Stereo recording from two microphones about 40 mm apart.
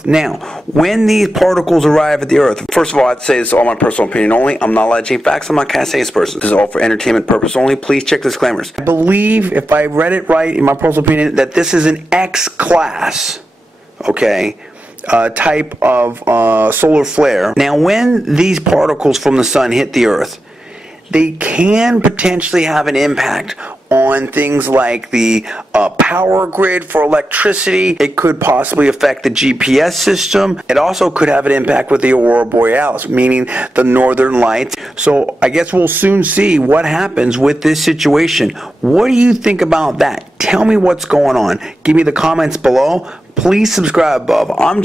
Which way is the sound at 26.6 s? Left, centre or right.
Right.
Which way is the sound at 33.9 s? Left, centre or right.
Right.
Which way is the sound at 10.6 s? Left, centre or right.
Right.